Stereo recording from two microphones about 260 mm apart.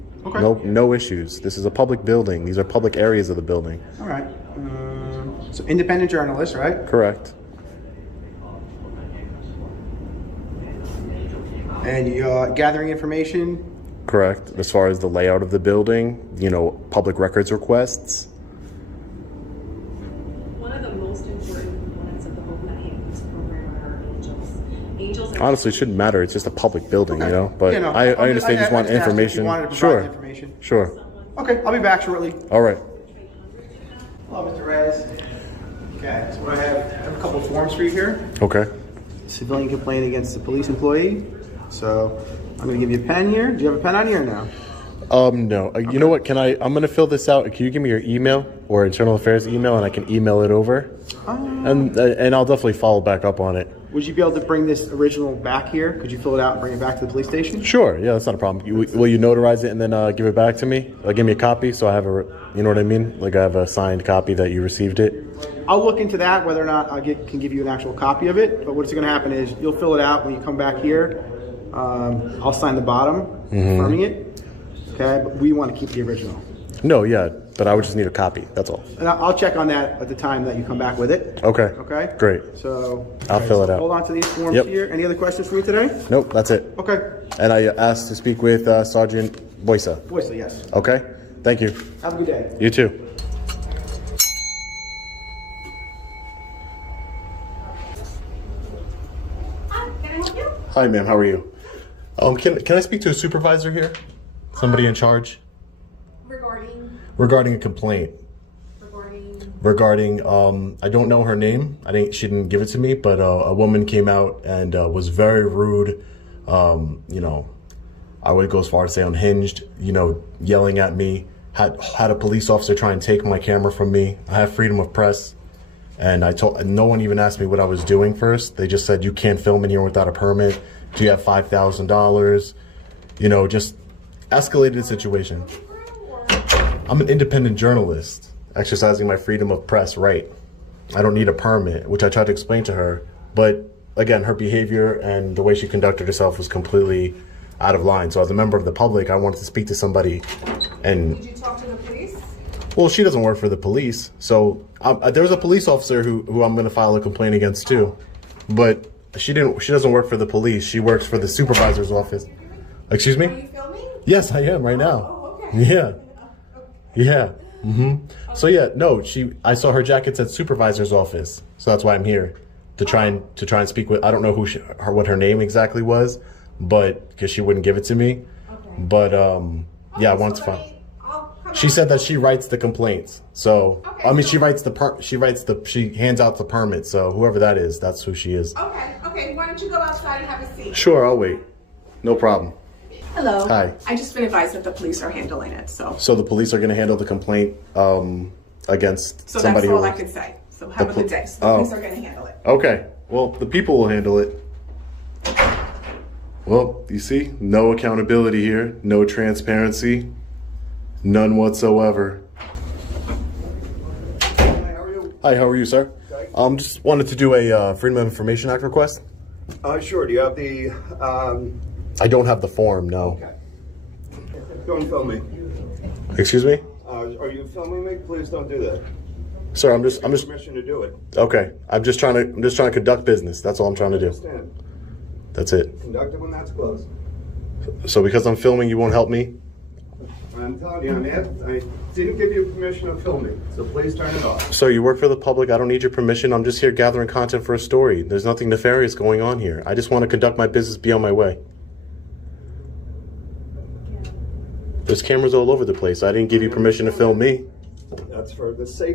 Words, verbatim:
Okay. No, no issues. This is a public building. These are public areas of the building. All right. Um, so independent journalist, right? Correct. And you're gathering information? Correct. As far as the layout of the building, you know, public records requests. One of the most important components of the Hope Not Happens program are angels. Angels are honestly, it shouldn't matter. It's just a public building, okay. you know. But yeah, no, I, I understand I, I, you just want information. You to sure. Information. Sure. Okay, I'll be back shortly. All right. Hello, Mister Reyes. Okay, so I have, I have a couple of forms for you here. Okay. Civilian complaint against the police employee. So I'm going to give you a pen here. Do you have a pen on here now? Um, no. Okay. You know what? Can I, I'm going to fill this out. Can you give me your email or internal affairs email and I can email it over? Um, and and I'll definitely follow back up on it. Would you be able to bring this original back here? Could you fill it out and bring it back to the police station? Sure. Yeah, that's not a problem. You, will you notarize it and then uh, give it back to me? Uh, give me a copy so I have a, you know what I mean? Like I have a signed copy that you received it. I'll look into that, whether or not I get, can give you an actual copy of it. But what's going to happen is you'll fill it out when you come back here. Um, I'll sign the bottom, mm-hmm. confirming it. Okay, but we want to keep the original. No, yeah, but I would just need a copy. That's all. And I'll check on that at the time that you come back with it. Okay. Okay. Great. So I'll right, fill so it out. Hold on to these forms yep. here. Any other questions for me today? Nope, that's it. Okay. And I asked to speak with uh, Sergeant Boysa. Boysa, yes. Okay. Thank you. Have a good day. You too. Hi, can I help you? Hi, ma'am. How are you? Um, can can I speak to a supervisor here? Somebody um, in charge? Regarding? Regarding a complaint. Regarding? Regarding, um, I don't know her name. I didn't, she didn't give it to me, but uh, a woman came out and uh, was very rude. Um, you know, I would go as far as say unhinged, you know, yelling at me. Had, had a police officer try and take my camera from me. I have freedom of press. And I told, no one even asked me what I was doing first. They just said, you can't film in here without a permit. Do you have five thousand dollars? You know, just escalated the situation. I'm an independent journalist, exercising my freedom of press right. I don't need a permit, which I tried to explain to her. But again, her behavior and the way she conducted herself was completely out of line. So as a member of the public, I wanted to speak to somebody. And did you talk to the police? Well, she doesn't work for the police. So um, there was a police officer who, who I'm going to file a complaint against too. But she didn't. She doesn't work for the police. She works for the supervisor's office. Excuse me? Are you filming? Yes, I am right now. Oh, okay. Yeah. Yeah. Mm-hmm. Okay. So yeah, no, she, I saw her jacket said supervisor's office. So that's why I'm here to try and, to try and speak with, I don't know who she, her, what her name exactly was, but because she wouldn't give it to me. Okay. But um, okay, yeah, I wanted so to find. She said that she writes the complaints. So, okay, I mean, so she writes the per she writes the, she hands out the permit. So whoever that is, that's who she is. Okay. Okay. Why don't you go outside and have a seat? Sure. I'll wait. No problem. Hello. Hi. I just been advised that the police are handling it. So. So the police are going to handle the complaint um, against so somebody. So that's all I could say. So have a good day. So the oh. police are going to handle it. Okay. Well, the people will handle it. Well, you see, no accountability here, no transparency. None whatsoever. Hi, how are you? Hi, how are you, sir? Okay. Um, just wanted to do a uh, Freedom of Information Act request. Uh, sure. Do you have the? Um... I don't have the form. No. Okay. Don't film me. Excuse me? Uh, are you filming me? Please don't do that. Sir, I'm just. I'm just. Permission to do it. Okay. I'm just trying to. I'm just trying to conduct business. That's all I'm trying to do. Understand. That's it. Conduct it when that's closed. So because I'm filming, you won't help me? I'm telling you, I'm at, I didn't give you permission to film me, so please turn it off. Sir, you work for the public. I don't need your permission. I'm just here gathering content for a story. There's nothing nefarious going on here. I just want to conduct my business, be on my way. There's cameras all over the place. I didn't give you permission to film me. That's for the sake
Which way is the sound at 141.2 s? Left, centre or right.
Centre.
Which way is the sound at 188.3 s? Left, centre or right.
Centre.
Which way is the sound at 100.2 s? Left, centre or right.
Centre.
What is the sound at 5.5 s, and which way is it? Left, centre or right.
Speech, centre.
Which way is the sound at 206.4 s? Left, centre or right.
Centre.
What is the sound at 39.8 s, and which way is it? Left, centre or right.
Speech, centre.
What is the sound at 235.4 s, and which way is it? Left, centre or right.
Speech, centre.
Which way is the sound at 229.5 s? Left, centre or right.
Centre.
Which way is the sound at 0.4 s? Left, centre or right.
Centre.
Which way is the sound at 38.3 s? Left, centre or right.
Centre.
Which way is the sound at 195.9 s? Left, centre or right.
Centre.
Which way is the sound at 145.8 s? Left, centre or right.
Centre.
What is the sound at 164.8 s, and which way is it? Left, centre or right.
Speech, centre.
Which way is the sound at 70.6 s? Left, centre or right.
Centre.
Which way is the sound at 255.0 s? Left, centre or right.
Centre.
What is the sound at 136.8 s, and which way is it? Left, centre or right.
A man's voice, centre.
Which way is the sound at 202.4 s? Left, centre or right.
Centre.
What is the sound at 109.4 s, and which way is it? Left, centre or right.
Speech, left.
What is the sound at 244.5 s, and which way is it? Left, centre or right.
Speech, centre.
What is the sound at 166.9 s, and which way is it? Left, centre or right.
Speech, centre.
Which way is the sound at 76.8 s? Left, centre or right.
Centre.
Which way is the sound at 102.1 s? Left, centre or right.
Centre.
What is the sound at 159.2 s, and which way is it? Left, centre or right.
A man's voice, centre.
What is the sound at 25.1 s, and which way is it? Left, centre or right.
Speech, centre.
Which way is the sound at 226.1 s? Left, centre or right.
Centre.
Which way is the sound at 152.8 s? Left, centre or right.
Centre.